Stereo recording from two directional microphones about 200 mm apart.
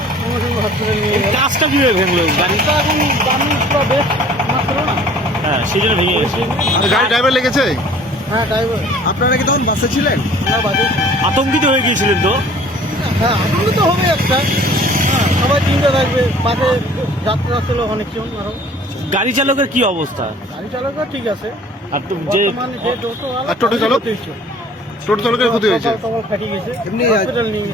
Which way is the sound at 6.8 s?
Centre (ahead or behind).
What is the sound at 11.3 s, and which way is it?
Speech, 40° right (ahead or behind).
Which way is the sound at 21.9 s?
40° right (ahead or behind).